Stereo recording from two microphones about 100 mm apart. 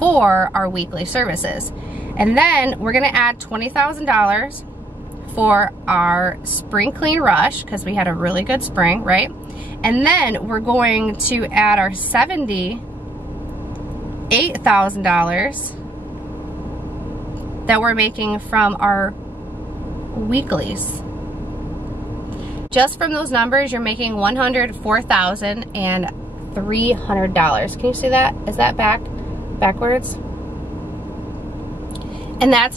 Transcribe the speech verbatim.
for our weekly services. And then we're gonna add twenty thousand dollars for our spring clean rush, because we had a really good spring, right? And then we're going to add our seventy-eight thousand dollars that we're making from our weeklies. Just from those numbers, you're making one hundred four thousand three hundred dollars. Can you see that? Is that back backwards? And that's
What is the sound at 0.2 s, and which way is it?
A woman's voice, 15° right (ahead or behind).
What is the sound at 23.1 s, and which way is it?
A woman's voice, 20° right (ahead or behind).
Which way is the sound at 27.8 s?
20° left (ahead or behind).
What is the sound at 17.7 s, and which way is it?
A woman's voice, 15° right (ahead or behind).